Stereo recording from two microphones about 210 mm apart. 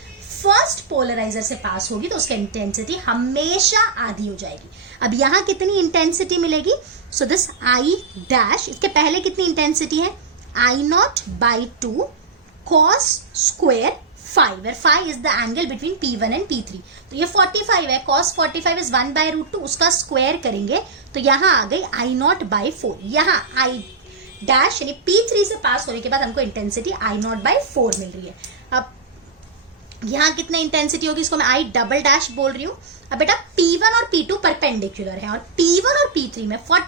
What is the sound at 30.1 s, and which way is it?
A woman's voice, 55° right (ahead or behind).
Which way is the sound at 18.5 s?
55° right (ahead or behind).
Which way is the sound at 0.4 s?
55° right (ahead or behind).